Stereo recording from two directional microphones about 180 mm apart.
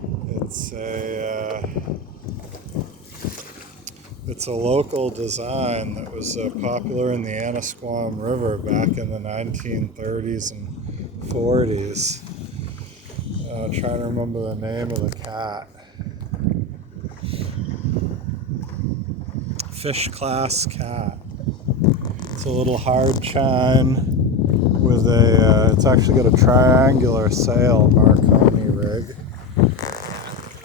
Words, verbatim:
It's a uh, it's a local design that was uh, popular in the Annisquam River back in the nineteen thirties and forties. Uh, trying to remember the name of the cat. Fish class cat. It's a little hard chine with a, uh, it's actually got a triangular sail Marconi rig.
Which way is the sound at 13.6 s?
35° right (ahead or behind).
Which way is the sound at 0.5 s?
45° right (ahead or behind).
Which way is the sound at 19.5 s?
35° right (ahead or behind).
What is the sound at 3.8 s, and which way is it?
Speech, 35° right (ahead or behind).